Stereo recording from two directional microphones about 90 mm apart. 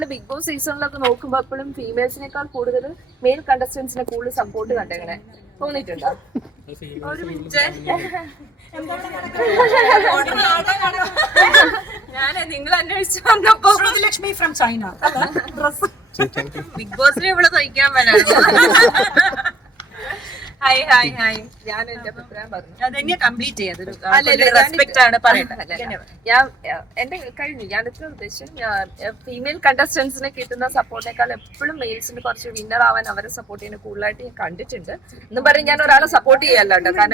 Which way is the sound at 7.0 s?
25° left (ahead or behind).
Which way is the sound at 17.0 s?
Centre (ahead or behind).